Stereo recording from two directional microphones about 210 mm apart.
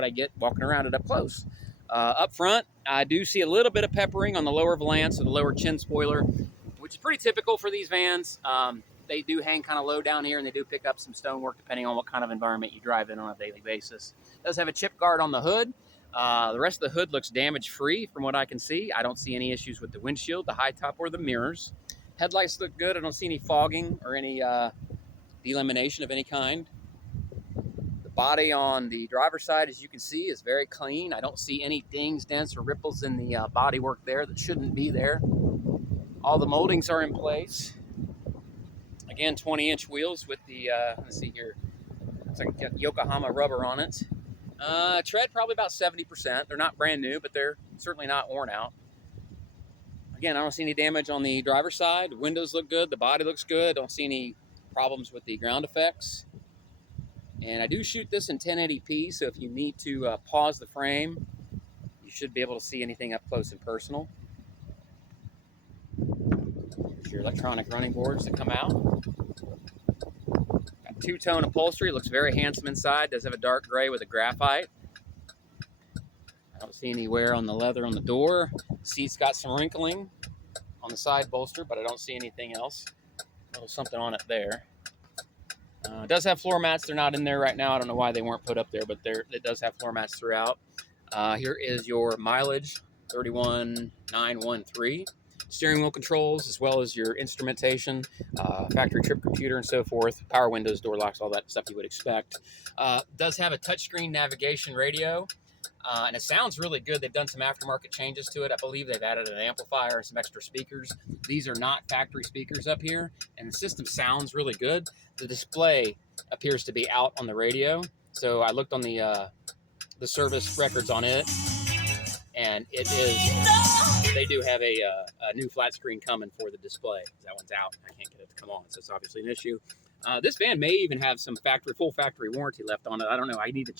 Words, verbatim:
I get walking around it up close. Uh, up front, I do see a little bit of peppering on the lower valance or the lower chin spoiler, which is pretty typical for these vans. Um, they do hang kind of low down here, and they do pick up some stonework depending on what kind of environment you drive in on a daily basis. It does have a chip guard on the hood. Uh, the rest of the hood looks damage-free from what I can see. I don't see any issues with the windshield, the high top, or the mirrors. Headlights look good. I don't see any fogging or any uh, delamination of any kind. The body on the driver's side, as you can see, is very clean. I don't see any dings, dents, or ripples in the uh, bodywork there that shouldn't be there. All the moldings are in place. Again, twenty inch wheels with the, uh, let's see here, looks like got Yokohama rubber on it. Uh, tread probably about seventy percent. They're not brand new, but they're certainly not worn out. Again, I don't see any damage on the driver's side. The windows look good. The body looks good. Don't see any problems with the ground effects. And I do shoot this in ten eighty p, so if you need to uh, pause the frame, you should be able to see anything up close and personal. Here's your electronic running boards that come out. Two-tone upholstery, looks very handsome inside. Does have a dark gray with a graphite. I don't see any wear on the leather on the door. Seat's got some wrinkling on the side bolster, but I don't see anything else. A little something on it there. Uh, it does have floor mats. They're not in there right now. I don't know why they weren't put up there, but there it does have floor mats throughout. Uh, here is your mileage, thirty-one thousand nine hundred thirteen. Steering wheel controls, as well as your instrumentation, uh, factory trip computer, and so forth. Power windows, door locks, all that stuff you would expect. Uh, does have a touchscreen navigation radio, uh, and it sounds really good. They've done some aftermarket changes to it. I believe they've added an amplifier and some extra speakers. These are not factory speakers up here, and the system sounds really good. The display appears to be out on the radio, so I looked on the uh, the service records on it, and it is, they do have a, uh, a new flat screen coming for the display. That one's out. I can't get it to come on, so it's obviously an issue. Uh, this van may even have some factory, full factory warranty left on it. I don't know. I need to check.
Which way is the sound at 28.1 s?
15° left (ahead or behind).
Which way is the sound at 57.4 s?
20° left (ahead or behind).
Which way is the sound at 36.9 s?
5° right (ahead or behind).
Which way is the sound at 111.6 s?
25° left (ahead or behind).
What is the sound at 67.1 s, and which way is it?
Speech, 15° left (ahead or behind).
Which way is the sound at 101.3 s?
30° left (ahead or behind).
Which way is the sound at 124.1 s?
25° left (ahead or behind).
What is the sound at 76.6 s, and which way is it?
Speech, 10° left (ahead or behind).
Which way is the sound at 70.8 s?
10° left (ahead or behind).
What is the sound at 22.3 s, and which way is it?
Speech, 15° left (ahead or behind).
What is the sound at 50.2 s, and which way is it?
Speech, 10° left (ahead or behind).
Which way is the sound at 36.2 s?
15° left (ahead or behind).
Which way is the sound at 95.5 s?
40° left (ahead or behind).